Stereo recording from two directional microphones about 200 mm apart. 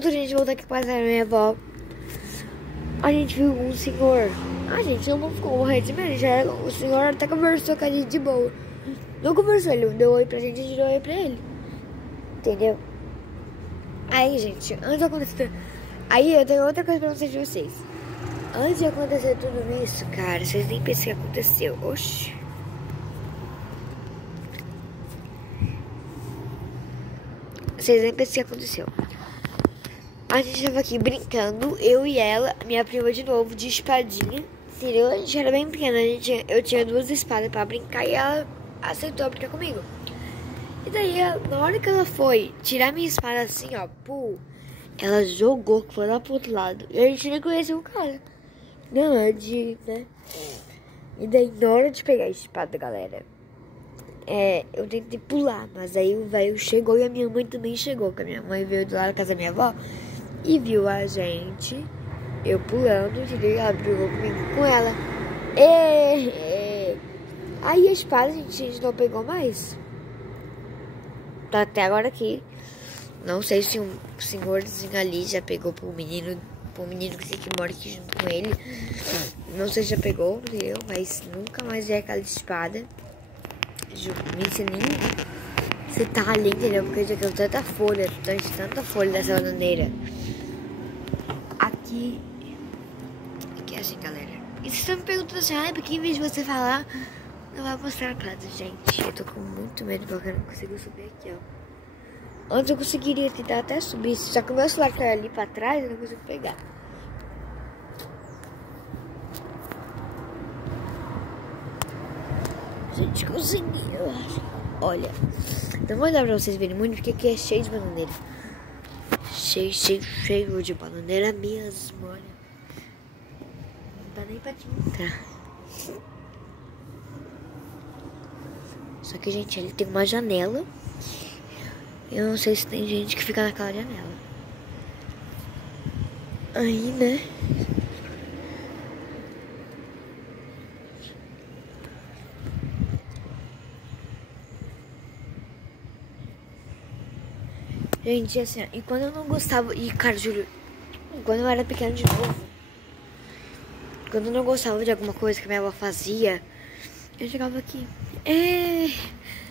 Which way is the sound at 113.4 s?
20° left (ahead or behind).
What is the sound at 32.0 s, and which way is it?
A woman's voice, centre (ahead or behind).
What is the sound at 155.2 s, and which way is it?
Speech, 5° left (ahead or behind).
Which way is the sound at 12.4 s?
20° left (ahead or behind).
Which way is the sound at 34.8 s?
20° left (ahead or behind).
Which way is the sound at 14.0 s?
40° left (ahead or behind).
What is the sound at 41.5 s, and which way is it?
Speech, 35° right (ahead or behind).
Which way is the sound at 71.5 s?
5° right (ahead or behind).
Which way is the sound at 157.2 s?
10° right (ahead or behind).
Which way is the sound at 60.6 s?
5° left (ahead or behind).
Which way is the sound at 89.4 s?
25° right (ahead or behind).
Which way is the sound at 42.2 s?
10° right (ahead or behind).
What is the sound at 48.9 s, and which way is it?
A woman's voice, 25° left (ahead or behind).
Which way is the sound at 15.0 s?
20° left (ahead or behind).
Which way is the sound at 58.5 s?
15° left (ahead or behind).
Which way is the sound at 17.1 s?
30° right (ahead or behind).